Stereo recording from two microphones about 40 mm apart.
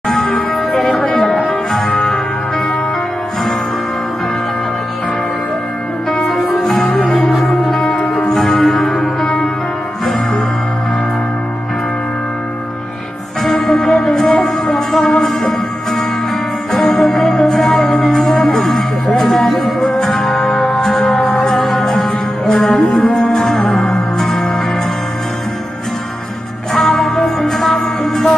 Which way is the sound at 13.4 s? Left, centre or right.
Centre.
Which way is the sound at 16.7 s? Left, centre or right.
Centre.